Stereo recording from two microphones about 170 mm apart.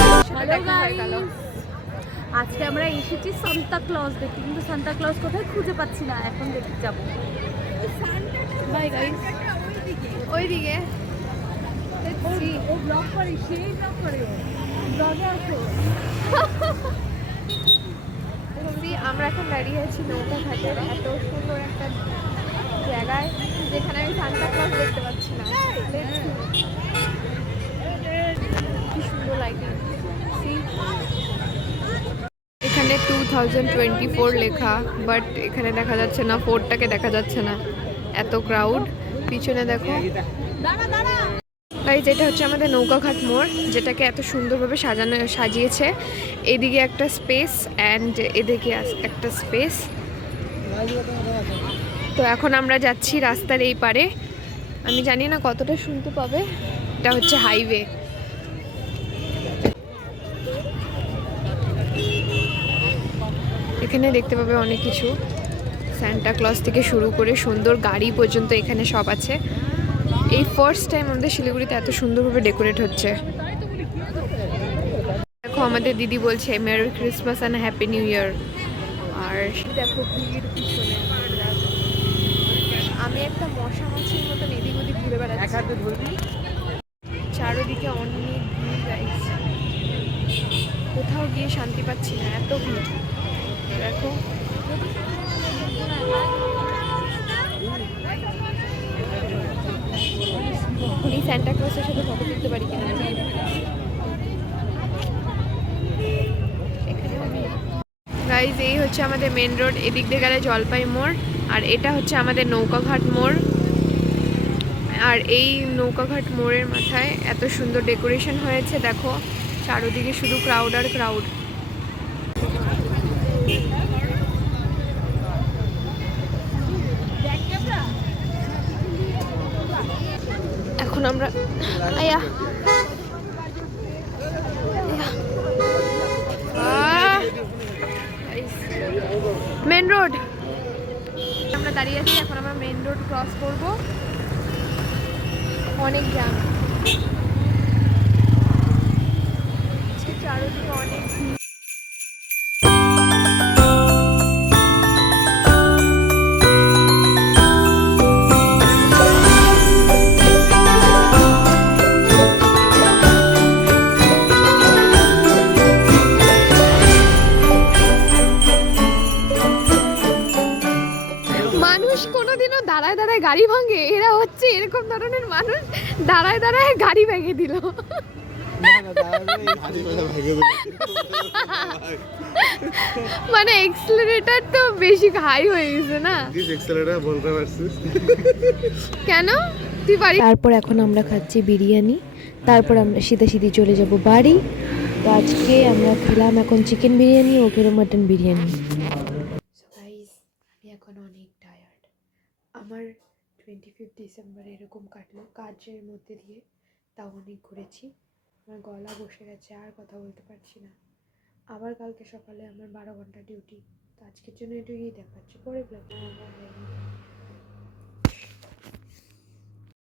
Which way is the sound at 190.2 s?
65° left (ahead or behind).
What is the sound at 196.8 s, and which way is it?
Speech, 60° left (ahead or behind).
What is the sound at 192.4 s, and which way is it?
A woman's voice, 60° left (ahead or behind).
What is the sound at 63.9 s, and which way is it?
A woman's voice, 15° left (ahead or behind).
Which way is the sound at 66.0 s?
30° left (ahead or behind).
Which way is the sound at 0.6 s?
20° right (ahead or behind).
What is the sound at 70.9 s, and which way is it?
A woman's voice, 25° left (ahead or behind).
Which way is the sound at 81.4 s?
15° right (ahead or behind).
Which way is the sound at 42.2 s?
45° left (ahead or behind).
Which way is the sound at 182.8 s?
10° left (ahead or behind).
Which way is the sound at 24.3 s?
70° left (ahead or behind).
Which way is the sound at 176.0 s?
5° left (ahead or behind).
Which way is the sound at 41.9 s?
20° left (ahead or behind).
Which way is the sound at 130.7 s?
5° right (ahead or behind).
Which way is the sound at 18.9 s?
5° right (ahead or behind).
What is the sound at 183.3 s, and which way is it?
Speech, centre (ahead or behind).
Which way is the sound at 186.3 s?
5° right (ahead or behind).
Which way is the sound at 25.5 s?
35° right (ahead or behind).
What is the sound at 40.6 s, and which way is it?
Speech, 35° left (ahead or behind).